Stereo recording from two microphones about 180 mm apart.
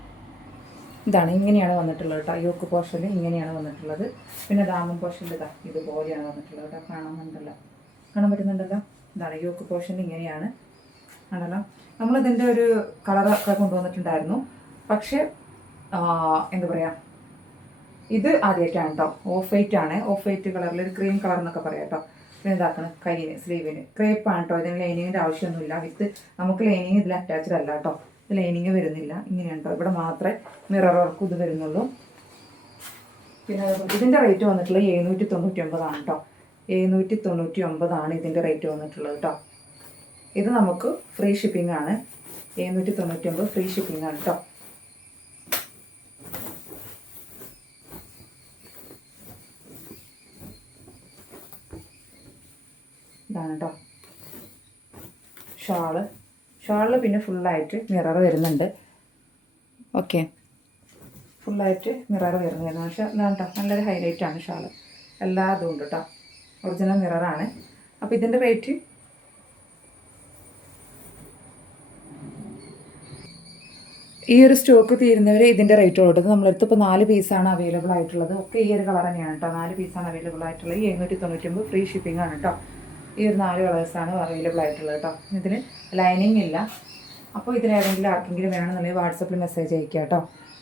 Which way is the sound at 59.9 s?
40° left (ahead or behind).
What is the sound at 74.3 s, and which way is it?
Speech, 45° left (ahead or behind).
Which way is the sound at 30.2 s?
10° right (ahead or behind).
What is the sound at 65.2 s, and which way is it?
Cricket, 5° right (ahead or behind).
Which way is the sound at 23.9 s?
10° right (ahead or behind).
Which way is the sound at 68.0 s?
5° right (ahead or behind).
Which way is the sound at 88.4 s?
15° left (ahead or behind).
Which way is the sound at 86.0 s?
10° left (ahead or behind).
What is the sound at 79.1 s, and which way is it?
Speech, 5° left (ahead or behind).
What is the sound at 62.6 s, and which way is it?
Speech, 5° left (ahead or behind).